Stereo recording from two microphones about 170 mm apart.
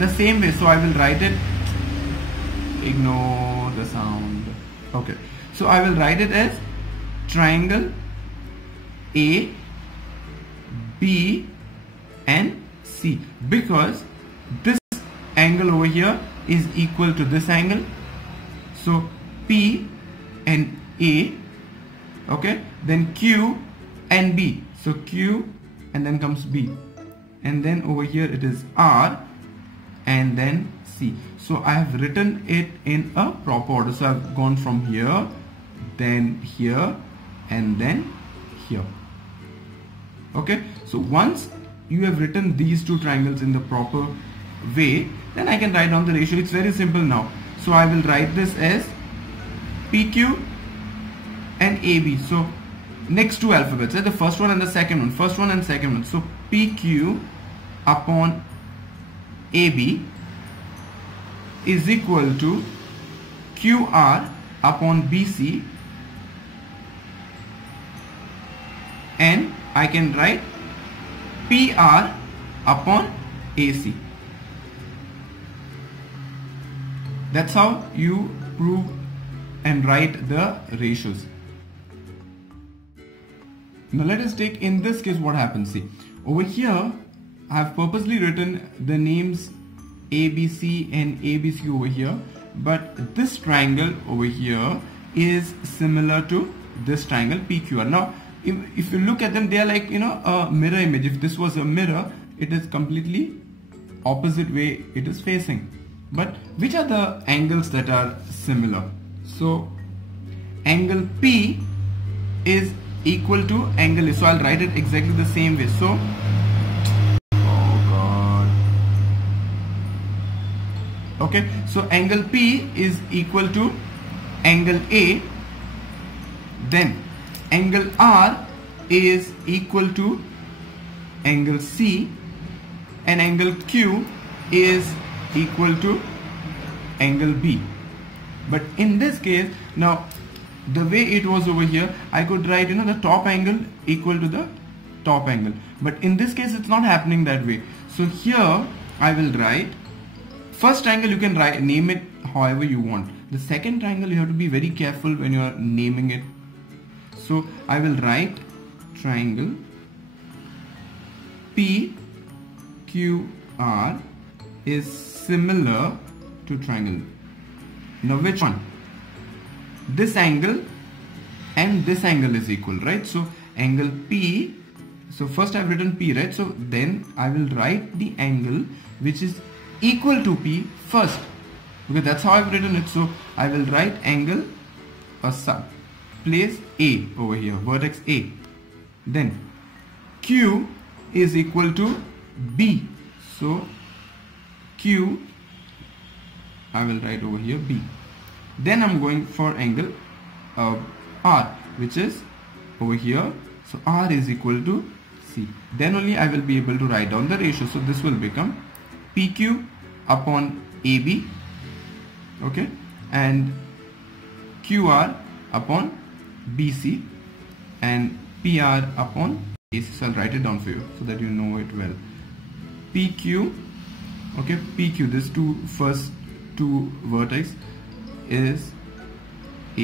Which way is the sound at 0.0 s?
50° right (ahead or behind).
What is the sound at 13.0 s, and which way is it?
Speech, 55° right (ahead or behind).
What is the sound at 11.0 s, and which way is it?
Speech, 55° right (ahead or behind).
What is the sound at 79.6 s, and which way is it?
Speech, 45° right (ahead or behind).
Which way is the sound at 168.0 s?
50° right (ahead or behind).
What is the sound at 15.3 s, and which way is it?
Speech, 45° right (ahead or behind).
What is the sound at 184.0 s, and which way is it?
Speech, 45° right (ahead or behind).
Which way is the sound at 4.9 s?
35° right (ahead or behind).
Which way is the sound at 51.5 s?
55° right (ahead or behind).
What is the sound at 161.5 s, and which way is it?
Speech, 55° right (ahead or behind).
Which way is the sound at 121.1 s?
40° right (ahead or behind).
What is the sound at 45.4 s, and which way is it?
A man's voice, 55° right (ahead or behind).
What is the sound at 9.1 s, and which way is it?
Speech, 55° right (ahead or behind).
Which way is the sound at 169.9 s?
45° right (ahead or behind).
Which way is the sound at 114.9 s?
50° right (ahead or behind).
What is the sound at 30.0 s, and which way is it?
Speech, 50° right (ahead or behind).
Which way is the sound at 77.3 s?
50° right (ahead or behind).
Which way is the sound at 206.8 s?
50° right (ahead or behind).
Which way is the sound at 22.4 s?
50° right (ahead or behind).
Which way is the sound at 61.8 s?
45° right (ahead or behind).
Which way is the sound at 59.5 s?
45° right (ahead or behind).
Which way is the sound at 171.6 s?
45° right (ahead or behind).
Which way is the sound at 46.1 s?
55° right (ahead or behind).